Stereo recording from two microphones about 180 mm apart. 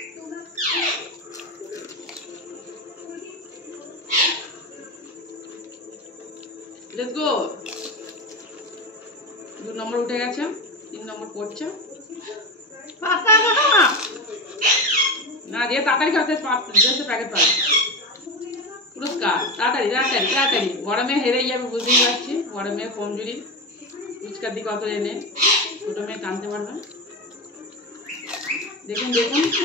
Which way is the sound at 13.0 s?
15° left (ahead or behind).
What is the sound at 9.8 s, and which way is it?
Speech, 5° left (ahead or behind).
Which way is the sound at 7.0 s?
Centre (ahead or behind).